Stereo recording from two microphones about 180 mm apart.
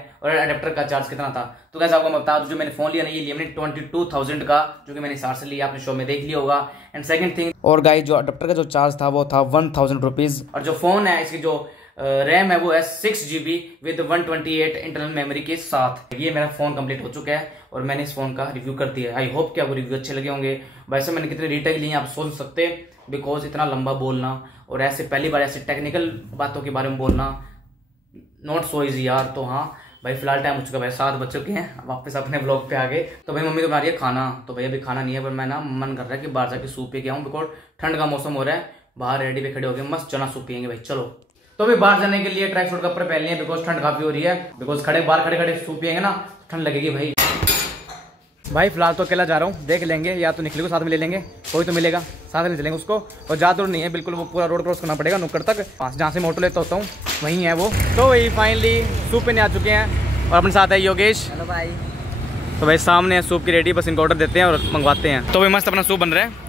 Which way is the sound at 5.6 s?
Centre (ahead or behind).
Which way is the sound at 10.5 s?
10° right (ahead or behind).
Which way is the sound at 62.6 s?
Centre (ahead or behind).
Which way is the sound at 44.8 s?
10° right (ahead or behind).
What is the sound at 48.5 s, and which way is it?
Speech, 10° right (ahead or behind).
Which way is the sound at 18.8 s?
5° right (ahead or behind).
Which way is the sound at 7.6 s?
35° left (ahead or behind).